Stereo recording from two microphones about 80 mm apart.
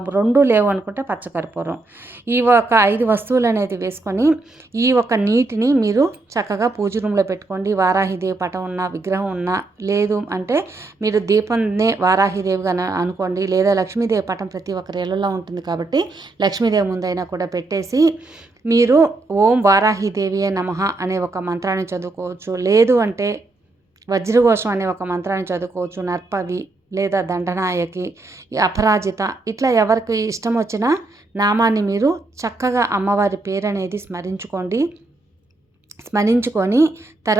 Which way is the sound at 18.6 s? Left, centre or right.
Right.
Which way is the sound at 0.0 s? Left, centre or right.
Right.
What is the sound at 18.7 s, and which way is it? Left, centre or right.
A woman's voice, right.